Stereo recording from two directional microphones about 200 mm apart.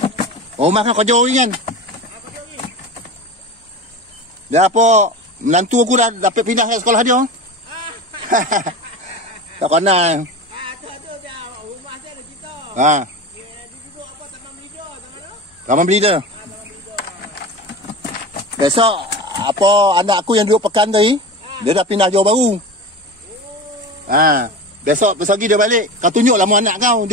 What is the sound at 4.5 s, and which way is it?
A man's voice, 35° right (ahead or behind).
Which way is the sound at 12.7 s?
40° right (ahead or behind).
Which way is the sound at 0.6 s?
30° right (ahead or behind).